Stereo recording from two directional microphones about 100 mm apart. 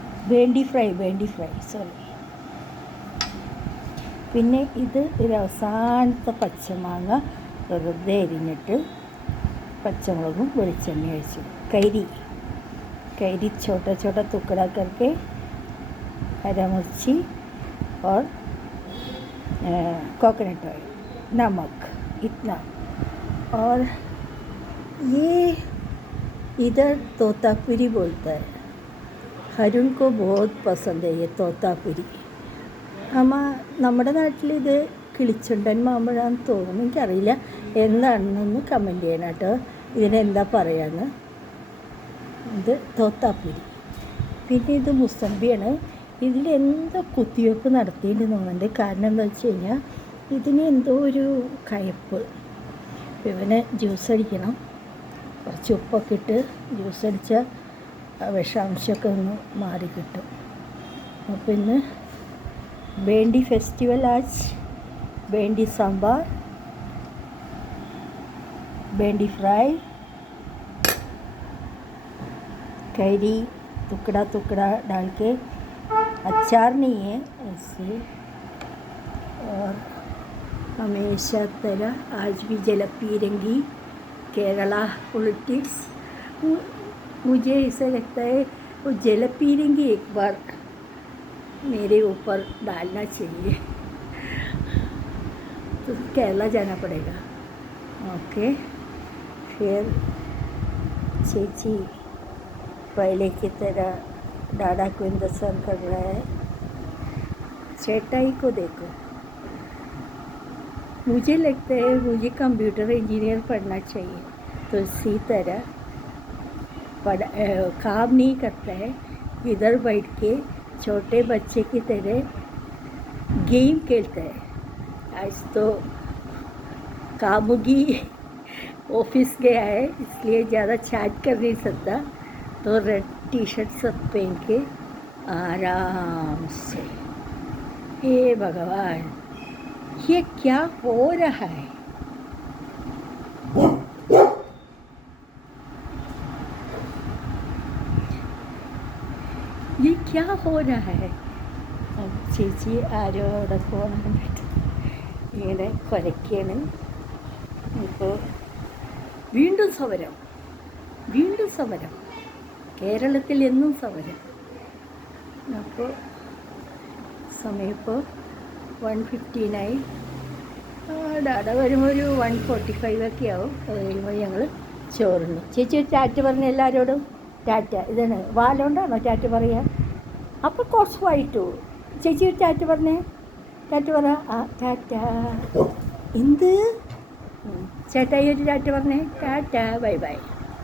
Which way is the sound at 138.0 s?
10° left (ahead or behind).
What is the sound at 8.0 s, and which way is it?
Speech, 15° left (ahead or behind).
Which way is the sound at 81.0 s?
30° left (ahead or behind).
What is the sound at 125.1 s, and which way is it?
Speech, 10° left (ahead or behind).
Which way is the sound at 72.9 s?
20° left (ahead or behind).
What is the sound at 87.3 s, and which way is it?
A woman's voice, 15° left (ahead or behind).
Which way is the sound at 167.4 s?
15° left (ahead or behind).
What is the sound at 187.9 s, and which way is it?
A woman's voice, 20° left (ahead or behind).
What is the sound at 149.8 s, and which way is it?
A woman's voice, 10° left (ahead or behind).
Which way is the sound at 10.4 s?
Centre (ahead or behind).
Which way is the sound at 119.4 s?
15° left (ahead or behind).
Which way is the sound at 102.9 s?
15° left (ahead or behind).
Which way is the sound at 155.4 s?
15° left (ahead or behind).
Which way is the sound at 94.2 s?
15° left (ahead or behind).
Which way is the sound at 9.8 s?
15° left (ahead or behind).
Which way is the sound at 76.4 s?
20° left (ahead or behind).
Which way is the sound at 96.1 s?
20° left (ahead or behind).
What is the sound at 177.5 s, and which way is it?
A woman's voice, 10° left (ahead or behind).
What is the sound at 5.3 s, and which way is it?
Speech, 15° left (ahead or behind).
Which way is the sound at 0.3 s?
5° left (ahead or behind).